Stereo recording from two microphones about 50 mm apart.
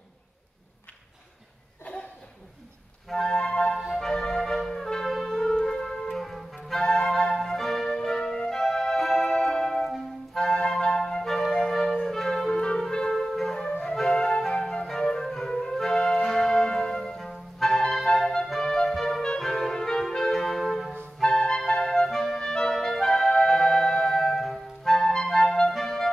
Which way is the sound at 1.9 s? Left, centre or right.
Left.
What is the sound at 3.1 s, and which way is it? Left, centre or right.
Music, centre.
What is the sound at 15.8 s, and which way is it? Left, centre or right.
Music, centre.